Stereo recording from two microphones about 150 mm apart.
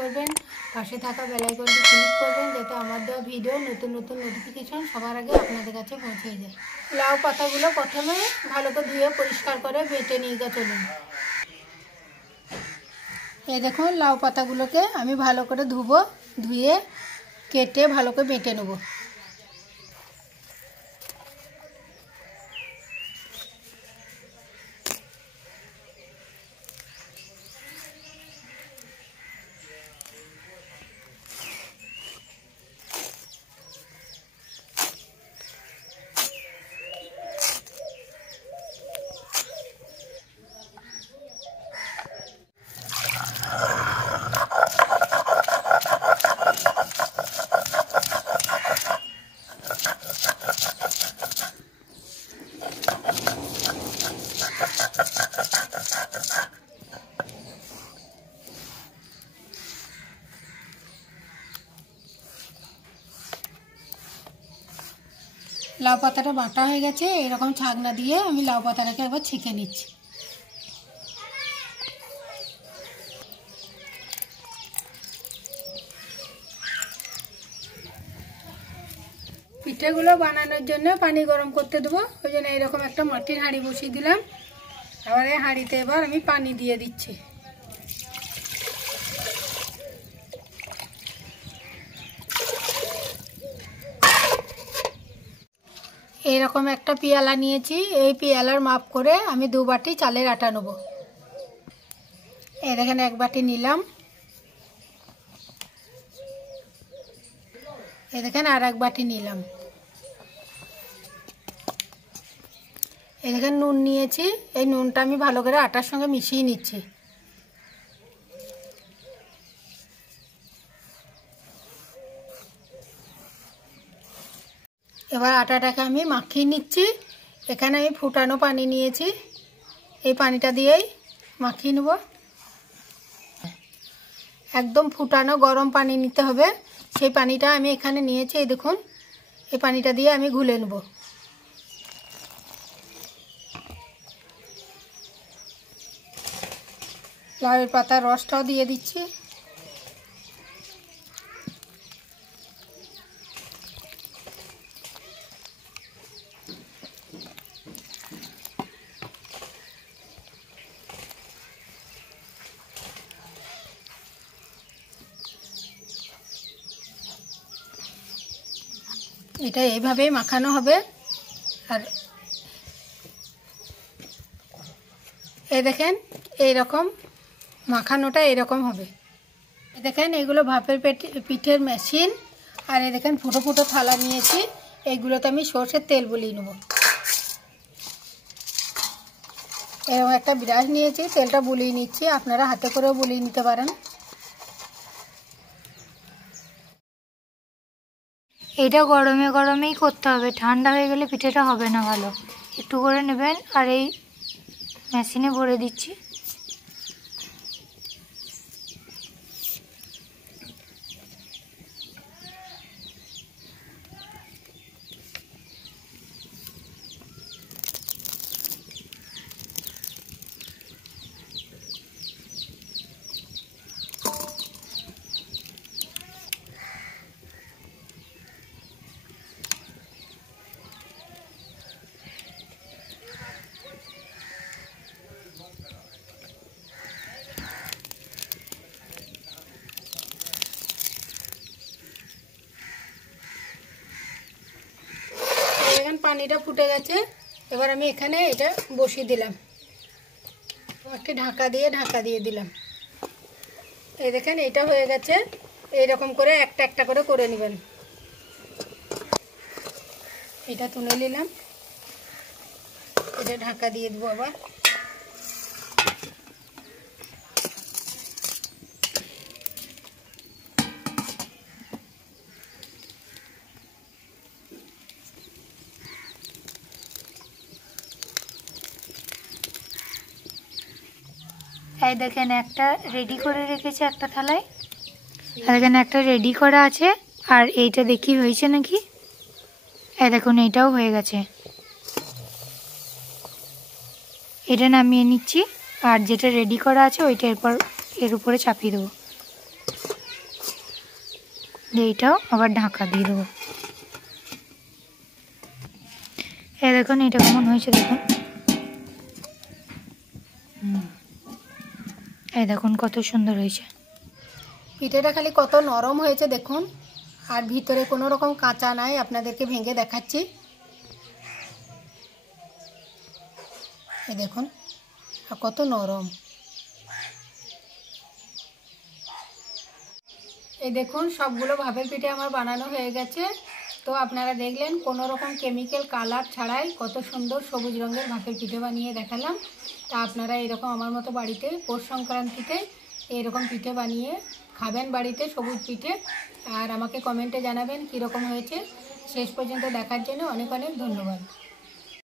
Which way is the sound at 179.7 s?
10° right (ahead or behind).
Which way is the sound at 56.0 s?
10° left (ahead or behind).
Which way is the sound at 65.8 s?
35° right (ahead or behind).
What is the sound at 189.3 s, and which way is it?
Speech, 20° right (ahead or behind).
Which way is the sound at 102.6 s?
15° right (ahead or behind).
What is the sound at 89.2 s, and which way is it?
Toilet flush, 10° right (ahead or behind).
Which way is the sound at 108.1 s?
15° right (ahead or behind).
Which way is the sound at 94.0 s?
10° right (ahead or behind).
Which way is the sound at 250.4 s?
60° right (ahead or behind).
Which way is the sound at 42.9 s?
10° right (ahead or behind).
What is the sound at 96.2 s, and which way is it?
Speech, 5° right (ahead or behind).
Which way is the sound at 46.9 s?
5° right (ahead or behind).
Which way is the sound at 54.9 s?
5° right (ahead or behind).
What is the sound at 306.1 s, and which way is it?
Speech, 5° right (ahead or behind).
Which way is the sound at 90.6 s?
90° right.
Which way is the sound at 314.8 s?
20° right (ahead or behind).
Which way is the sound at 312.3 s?
Centre (ahead or behind).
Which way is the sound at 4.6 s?
Centre (ahead or behind).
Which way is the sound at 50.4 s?
10° left (ahead or behind).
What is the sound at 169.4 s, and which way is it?
Speech, 5° right (ahead or behind).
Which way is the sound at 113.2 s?
15° right (ahead or behind).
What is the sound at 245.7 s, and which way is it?
Speech, 50° right (ahead or behind).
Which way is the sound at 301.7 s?
5° right (ahead or behind).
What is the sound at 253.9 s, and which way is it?
A woman's voice, 60° right (ahead or behind).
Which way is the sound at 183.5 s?
30° right (ahead or behind).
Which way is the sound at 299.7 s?
20° right (ahead or behind).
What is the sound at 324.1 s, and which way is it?
Speech, 25° right (ahead or behind).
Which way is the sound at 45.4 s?
5° right (ahead or behind).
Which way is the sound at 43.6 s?
5° right (ahead or behind).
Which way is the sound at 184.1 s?
35° right (ahead or behind).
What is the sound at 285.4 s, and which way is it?
Speech, 10° right (ahead or behind).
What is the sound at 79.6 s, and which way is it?
A woman's voice, 90° right.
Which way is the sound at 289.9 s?
5° right (ahead or behind).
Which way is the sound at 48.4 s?
10° right (ahead or behind).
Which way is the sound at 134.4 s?
20° right (ahead or behind).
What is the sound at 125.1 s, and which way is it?
Speech, 20° right (ahead or behind).